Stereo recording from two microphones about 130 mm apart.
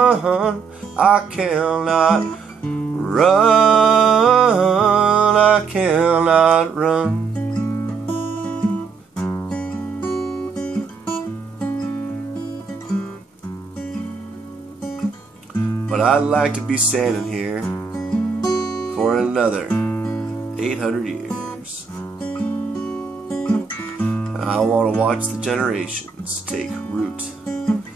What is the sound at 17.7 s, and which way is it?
Music, 20° left (ahead or behind).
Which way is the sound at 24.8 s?
10° left (ahead or behind).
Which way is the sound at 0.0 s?
10° right (ahead or behind).